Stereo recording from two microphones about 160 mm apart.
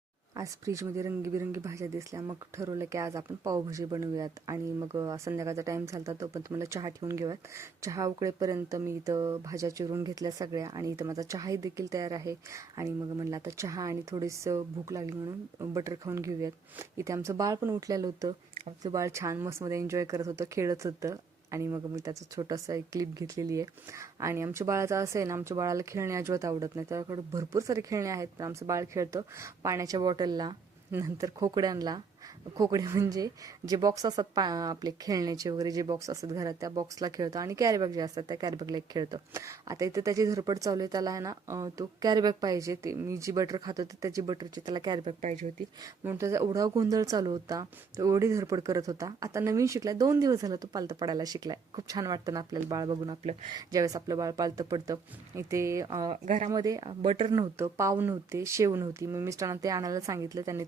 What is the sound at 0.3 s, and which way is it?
Speech, 20° right (ahead or behind).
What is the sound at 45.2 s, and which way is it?
Speech, 50° right (ahead or behind).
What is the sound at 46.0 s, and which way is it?
A woman's voice, 15° right (ahead or behind).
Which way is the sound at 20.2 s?
20° right (ahead or behind).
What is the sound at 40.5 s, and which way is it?
A woman's voice, 20° right (ahead or behind).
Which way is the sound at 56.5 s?
25° right (ahead or behind).